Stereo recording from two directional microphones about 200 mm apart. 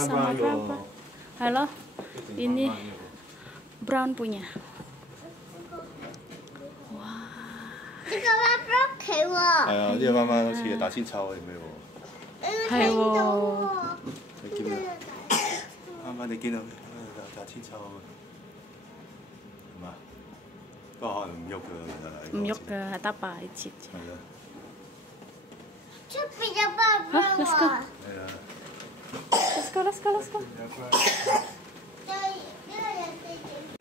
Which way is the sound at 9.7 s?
25° left (ahead or behind).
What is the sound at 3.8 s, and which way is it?
A woman's voice, 10° right (ahead or behind).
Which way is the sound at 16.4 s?
15° left (ahead or behind).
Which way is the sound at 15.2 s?
35° left (ahead or behind).